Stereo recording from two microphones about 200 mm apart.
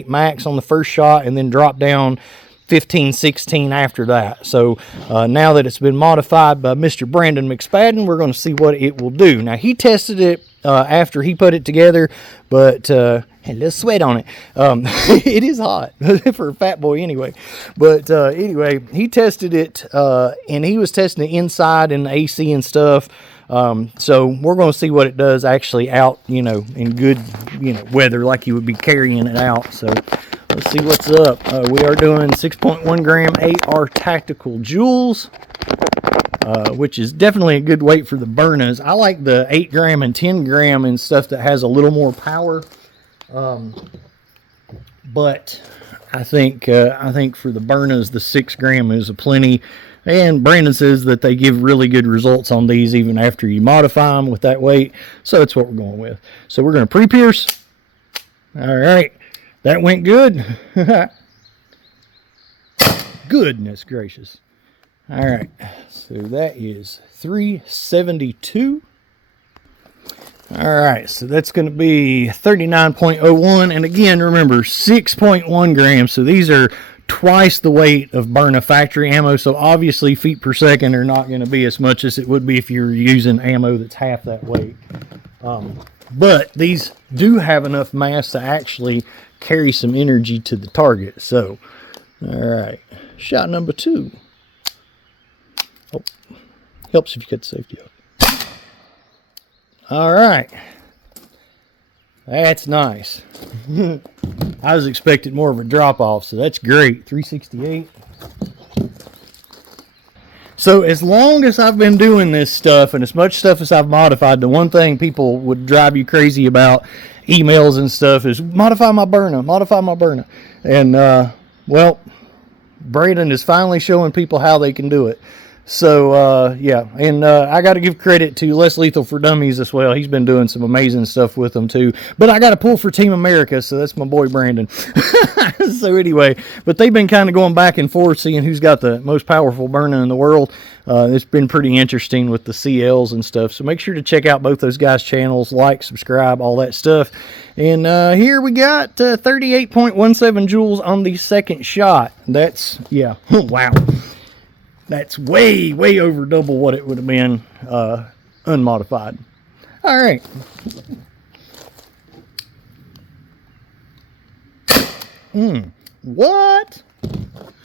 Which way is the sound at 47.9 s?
80° right.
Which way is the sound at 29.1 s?
25° right (ahead or behind).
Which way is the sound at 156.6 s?
30° right (ahead or behind).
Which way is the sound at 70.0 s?
20° right (ahead or behind).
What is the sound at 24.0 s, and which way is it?
Speech, 5° right (ahead or behind).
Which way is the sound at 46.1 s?
45° right (ahead or behind).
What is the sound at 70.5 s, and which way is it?
Speech, 35° right (ahead or behind).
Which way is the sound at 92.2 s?
30° left (ahead or behind).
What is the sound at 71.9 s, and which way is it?
Speech, 10° right (ahead or behind).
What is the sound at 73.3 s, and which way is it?
Speech, 55° right (ahead or behind).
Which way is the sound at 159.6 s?
25° right (ahead or behind).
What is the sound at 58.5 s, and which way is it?
Speech, 70° right (ahead or behind).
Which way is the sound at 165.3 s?
70° right (ahead or behind).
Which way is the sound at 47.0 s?
75° right (ahead or behind).